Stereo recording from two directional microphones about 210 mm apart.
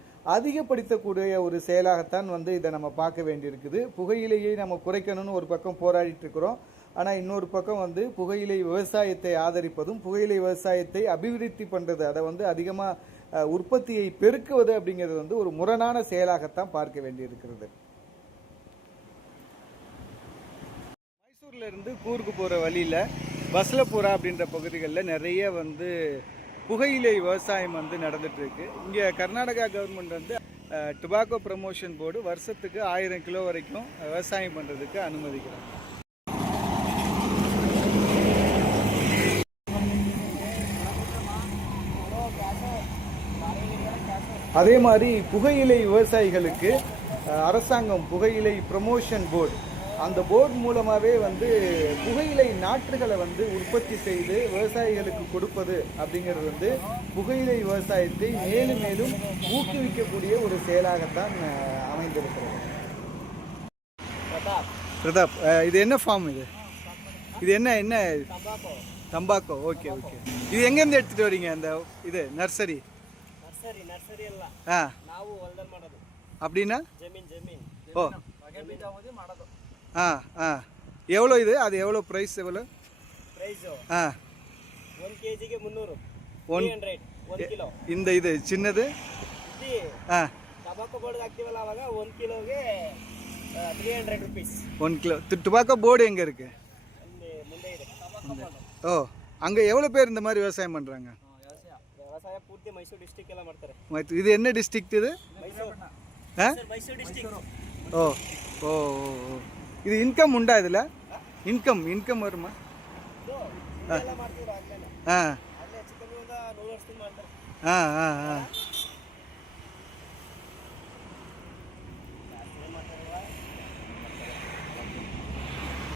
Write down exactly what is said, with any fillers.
அதிகப்படுத்தக்கூடிய ஒரு செயலாகத்தான் வந்து இதை நம்ம பார்க்க வேண்டியிருக்குது. புகையிலையை நம்ம குறைக்கணும்னு ஒரு பக்கம் போராடிட்டு இருக்கிறோம். ஆனால் இன்னொரு பக்கம் வந்து புகையிலை விவசாயத்தை ஆதரிப்பதும் புகையிலை விவசாயத்தை அபிவிருத்தி பண்ணுறது, அதை வந்து அதிகமாக உற்பத்தியை பெருக்குவது அப்படிங்கிறது வந்து ஒரு முரணான செயலாகத்தான் பார்க்க வேண்டியிருக்கிறது. மைசூர்ல இருந்து கூர்க்கு போகிற வழியில் பஸ்லபுரா அப்படின்ற பகுதிகளில் நிறைய வந்து புகையிலை விவசாயம் வந்து நடந்துட்டு இருக்கு. இங்கே கர்நாடகா கவர்மெண்ட் வந்து டுபாக்கோ ப்ரமோஷன் போர்டு வருஷத்துக்கு ஆயிரம் கிலோ வரைக்கும் விவசாயம் பண்ணுறதுக்கு அனுமதிக்கிறாங்க. அதே மாதிரி புகையிலை விவசாயிகளுக்கு அரசாங்கம் புகையிலை ப்ரமோஷன் போர்டு, அந்த போர்டு மூலமாகவே வந்து புகையிலை நாற்றுகளை வந்து உற்பத்தி செய்து விவசாயிகளுக்கு கொடுப்பது அப்படிங்கிறது வந்து புகையிலை விவசாயத்தை மேலும் மேலும் ஊக்குவிக்கக்கூடிய ஒரு செயலாகத்தான் அமைந்திருக்கிறது. பிரதாப், இது என்ன ஃபார்ம்? இது இது என்ன என்ன தம்பாக்கோ. Okay okay. இது எங்கேருந்து எடுத்துகிட்டு வரீங்க? அந்த இது நர்சரி ஆ அப்படின்னா ஓ ஆ ஆ எவ்வளோ இது? அது எவ்வளோ ப்ரைஸ்? எவ்வளோ ஆ ஒன் கேஜிக்கு முந்நூறு ஒன் கிலோ. இந்த இது சின்னது ஆ ಟೊಬಾಕೋ ಬೋರ್ಡ್ ಹಾಕ್ತೀವಲ್ಲ ಅವಾಗ ಒಂದು ಕಿಲೋಗೆ ತ್ರೀ ಹಂಡ್ರೆಡ್ ರುಪೀಸ್ ಒಂದು கிலோ. ಟೊಬಾಕೋ ಬೋರ್டு எங்கே இருக்கு? ಮುಂದೆ ಇದೆ. ஓ, அங்கே எவ்வளோ பேர் இந்த மாதிரி விவசாயம் பண்ணுறாங்க? விவசாய பூர்ತಿ ಮೈಸೂರು ಡಿಸ್ಟ್ರಿಕ್ಟ್ ಎಲ್ಲ ಮಾಡ್ತಾರೆ. ಇದು என்ன டிஸ்ட்ரிக்ட் இது? ஆ ಮೈಸೂರು ಡಿಸ್ಟ್ರಿಕ್ಟ್. ஓ ஓ ஓ. இது இன்கம் உண்டா? இதில் இன்கம் இன்கம் வருமா? ஆ ஆ ஆ ஆ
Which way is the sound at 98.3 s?
5° right (ahead or behind).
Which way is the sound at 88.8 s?
30° left (ahead or behind).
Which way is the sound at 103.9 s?
Centre (ahead or behind).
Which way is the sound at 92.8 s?
30° left (ahead or behind).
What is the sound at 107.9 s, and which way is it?
Speech, 15° left (ahead or behind).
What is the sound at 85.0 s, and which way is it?
Vehicle, 40° left (ahead or behind).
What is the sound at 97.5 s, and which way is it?
Vehicle, 40° left (ahead or behind).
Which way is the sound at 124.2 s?
50° left (ahead or behind).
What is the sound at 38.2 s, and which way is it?
Vehicle, 40° right (ahead or behind).